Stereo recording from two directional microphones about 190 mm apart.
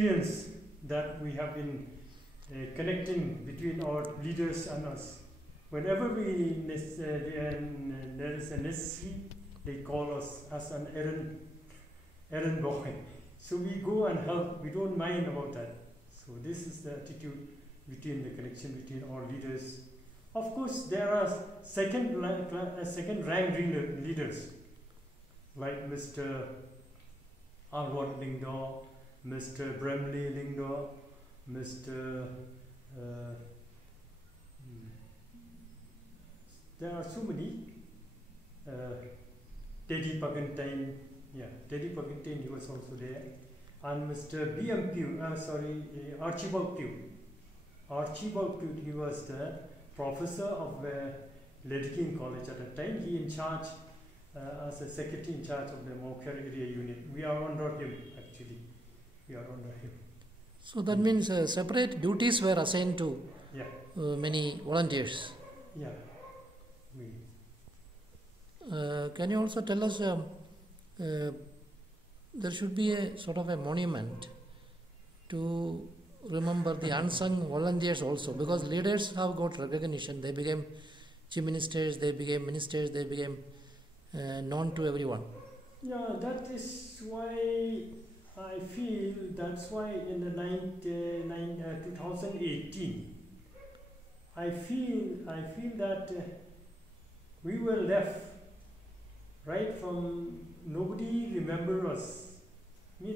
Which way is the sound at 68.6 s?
25° right (ahead or behind).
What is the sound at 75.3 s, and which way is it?
A man's voice, 25° right (ahead or behind).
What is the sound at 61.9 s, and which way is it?
A man's voice, 25° right (ahead or behind).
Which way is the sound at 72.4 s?
25° right (ahead or behind).